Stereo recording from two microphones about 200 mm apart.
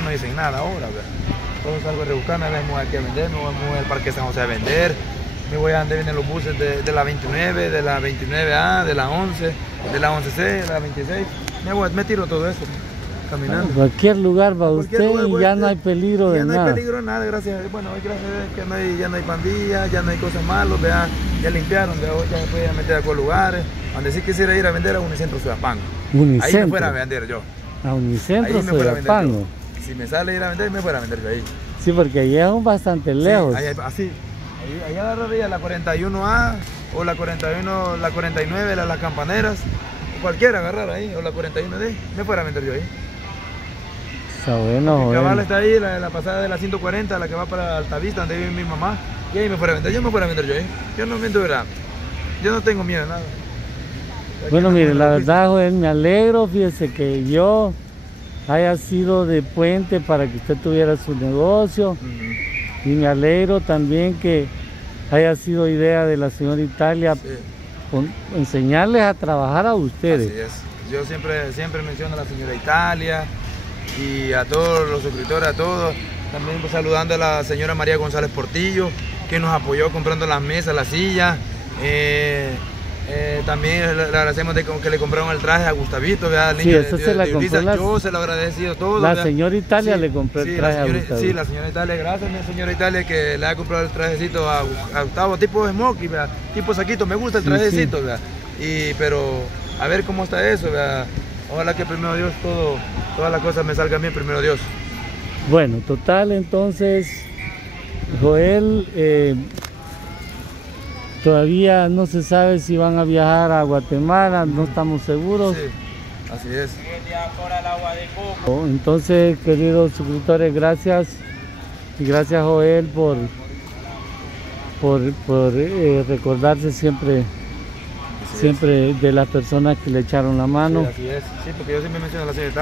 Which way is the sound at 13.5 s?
15° right (ahead or behind).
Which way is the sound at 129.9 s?
5° right (ahead or behind).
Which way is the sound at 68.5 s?
Centre (ahead or behind).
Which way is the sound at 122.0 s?
5° right (ahead or behind).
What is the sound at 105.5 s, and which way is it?
Speech, 10° right (ahead or behind).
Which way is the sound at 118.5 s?
5° right (ahead or behind).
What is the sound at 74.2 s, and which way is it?
Speech, 5° right (ahead or behind).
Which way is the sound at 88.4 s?
Centre (ahead or behind).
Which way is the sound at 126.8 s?
20° right (ahead or behind).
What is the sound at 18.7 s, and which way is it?
Speech, 10° right (ahead or behind).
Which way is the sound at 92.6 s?
Centre (ahead or behind).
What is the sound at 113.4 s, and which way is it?
Speech, 10° right (ahead or behind).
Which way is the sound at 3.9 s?
Centre (ahead or behind).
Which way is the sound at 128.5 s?
35° right (ahead or behind).